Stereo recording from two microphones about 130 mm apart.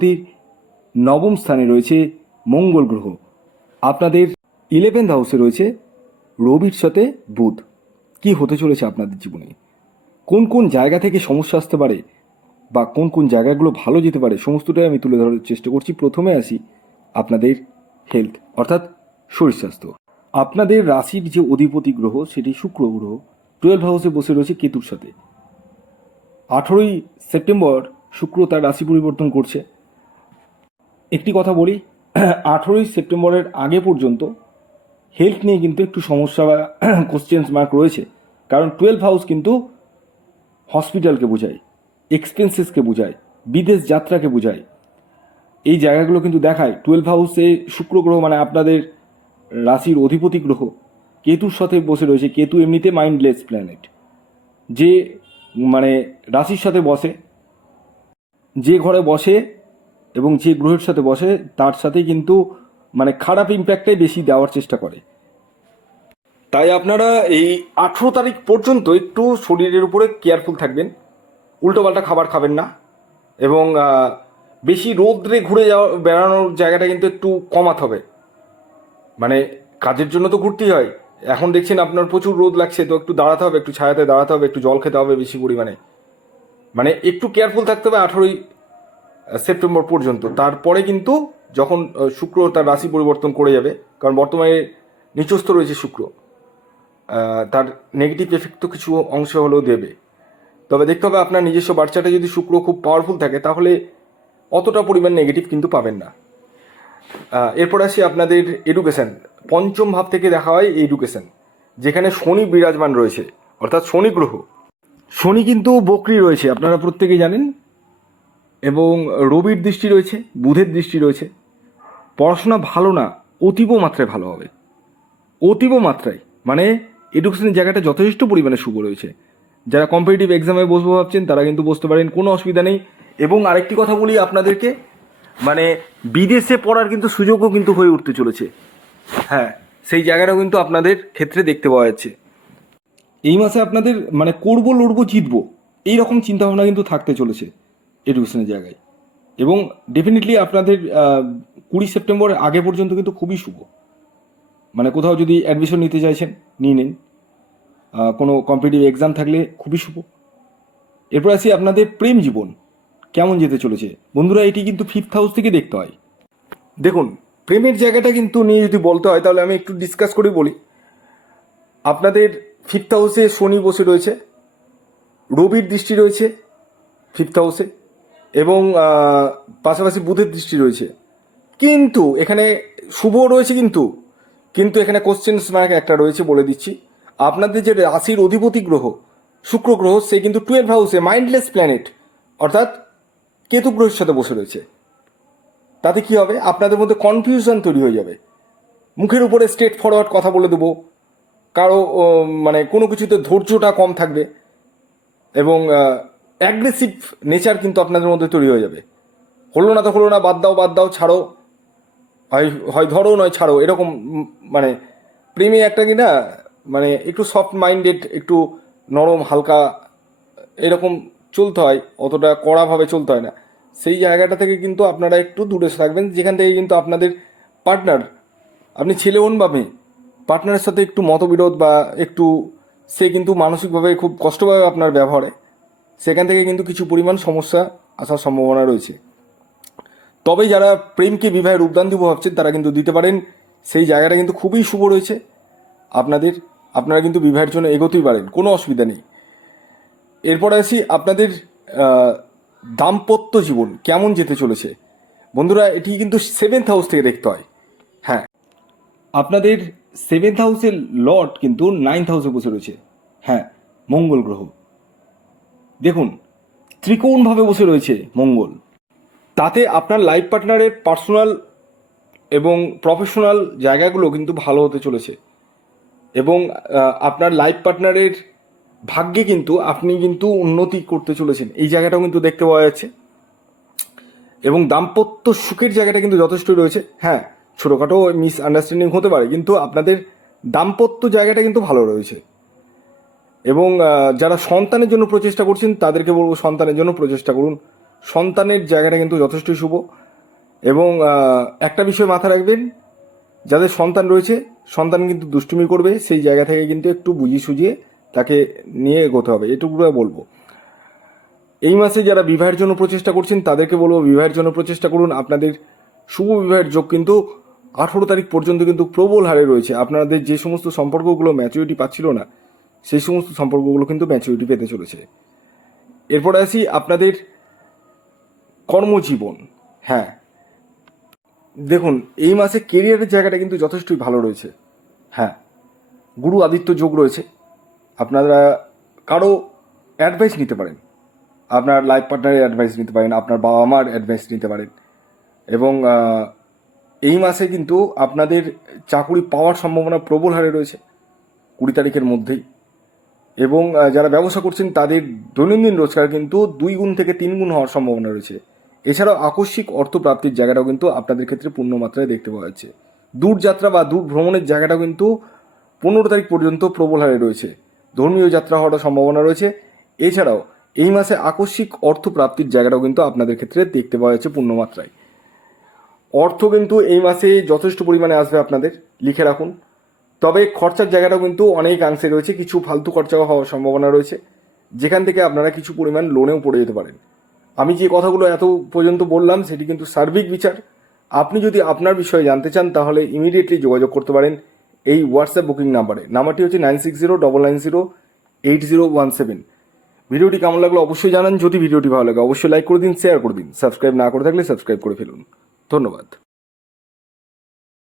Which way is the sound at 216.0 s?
35° right (ahead or behind).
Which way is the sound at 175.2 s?
30° right (ahead or behind).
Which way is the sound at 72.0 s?
40° right (ahead or behind).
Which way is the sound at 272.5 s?
25° right (ahead or behind).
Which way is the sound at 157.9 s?
55° right (ahead or behind).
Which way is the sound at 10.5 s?
35° right (ahead or behind).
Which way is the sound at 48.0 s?
35° right (ahead or behind).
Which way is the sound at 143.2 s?
50° right (ahead or behind).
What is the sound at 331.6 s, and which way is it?
A man's voice, 20° right (ahead or behind).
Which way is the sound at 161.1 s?
55° right (ahead or behind).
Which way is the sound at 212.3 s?
35° right (ahead or behind).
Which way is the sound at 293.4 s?
25° right (ahead or behind).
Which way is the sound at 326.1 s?
30° right (ahead or behind).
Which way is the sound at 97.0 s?
35° right (ahead or behind).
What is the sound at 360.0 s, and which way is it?
Speech, 35° right (ahead or behind).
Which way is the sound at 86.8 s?
35° right (ahead or behind).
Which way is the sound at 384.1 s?
30° right (ahead or behind).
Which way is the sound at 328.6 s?
20° right (ahead or behind).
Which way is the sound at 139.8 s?
10° left (ahead or behind).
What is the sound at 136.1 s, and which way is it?
Speech, 15° left (ahead or behind).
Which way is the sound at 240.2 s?
30° right (ahead or behind).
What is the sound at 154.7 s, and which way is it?
A man's voice, 50° right (ahead or behind).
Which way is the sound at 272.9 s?
35° right (ahead or behind).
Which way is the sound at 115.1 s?
20° right (ahead or behind).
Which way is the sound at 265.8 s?
55° right (ahead or behind).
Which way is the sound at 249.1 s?
30° right (ahead or behind).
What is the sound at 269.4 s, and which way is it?
Speech, 25° right (ahead or behind).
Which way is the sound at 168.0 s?
40° right (ahead or behind).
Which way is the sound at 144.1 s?
50° right (ahead or behind).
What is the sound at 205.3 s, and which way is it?
A woman's voice, 30° right (ahead or behind).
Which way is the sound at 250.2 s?
30° right (ahead or behind).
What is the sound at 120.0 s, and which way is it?
A man's voice, 15° right (ahead or behind).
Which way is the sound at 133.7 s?
40° right (ahead or behind).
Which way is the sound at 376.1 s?
25° right (ahead or behind).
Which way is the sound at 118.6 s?
15° right (ahead or behind).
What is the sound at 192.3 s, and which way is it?
A woman's voice, 35° right (ahead or behind).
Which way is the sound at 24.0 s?
30° right (ahead or behind).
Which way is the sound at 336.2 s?
25° right (ahead or behind).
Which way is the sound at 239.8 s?
25° right (ahead or behind).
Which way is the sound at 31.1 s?
40° right (ahead or behind).